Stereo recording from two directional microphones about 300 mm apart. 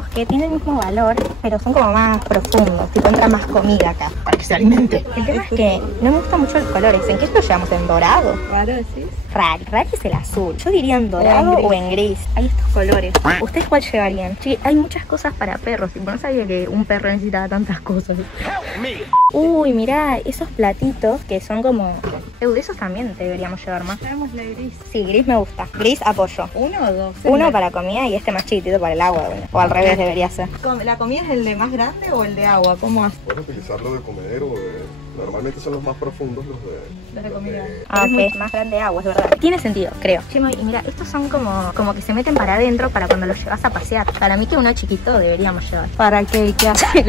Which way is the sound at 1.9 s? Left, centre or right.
Centre.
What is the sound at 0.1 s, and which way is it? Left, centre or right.
Speech, centre.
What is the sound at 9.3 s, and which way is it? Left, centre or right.
Speech, centre.